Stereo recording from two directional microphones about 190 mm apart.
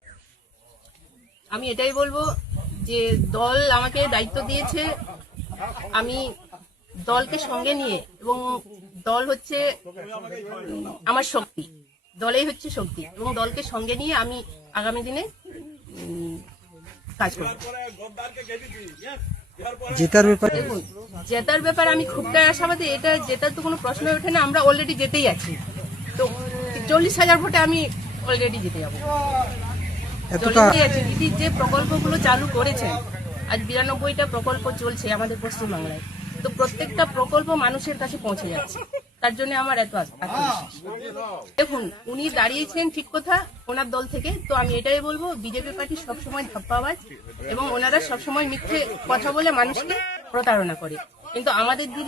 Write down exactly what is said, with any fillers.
আমি এটাই বলবো যে দল আমাকে দায়িত্ব দিয়েছে, আমি দলকে সঙ্গে নিয়ে, এবং দল হচ্ছে আমার শক্তি, দলেই হচ্ছে শক্তি, এবং দলকে সঙ্গে নিয়ে আমি আগামী দিনে কাজ করব। জেতার ব্যাপারে দেখুন, জেতার ব্যাপারে আমি খুবটাই আশাবাদী। এটা জেতার তো কোনো প্রশ্ন ওঠে না, আমরা অলরেডি যেতেই আছি। তো চল্লিশ হাজার ভোটে আমি অলরেডি জিতে যাবো। দিদি যে প্রকল্পগুলো চালু করেছেন, আজ বিরানব্বইটা প্রকল্প চলছে আমাদের পশ্চিমবাংলায়, তো প্রত্যেকটা প্রকল্প মানুষের কাছে পৌঁছে যাচ্ছে, তার জন্য আমার এত আত্মবিশ্বাস। দেখুন, উনি দাঁড়িয়েছেন ঠিক কথা ওনার দল থেকে, তো আমি এটাই বলবো বিজেপি পার্টি সবসময় ধাপ্পাবাজ, এবং ওনারা সবসময় মিথ্যে কথা বলে মানুষকে প্রতারণা করে, কিন্তু আমাদের দিদি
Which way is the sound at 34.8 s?
25° left (ahead or behind).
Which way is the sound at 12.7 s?
Centre (ahead or behind).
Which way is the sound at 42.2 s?
25° left (ahead or behind).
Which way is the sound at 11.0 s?
Centre (ahead or behind).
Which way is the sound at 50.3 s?
20° left (ahead or behind).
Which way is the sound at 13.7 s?
20° left (ahead or behind).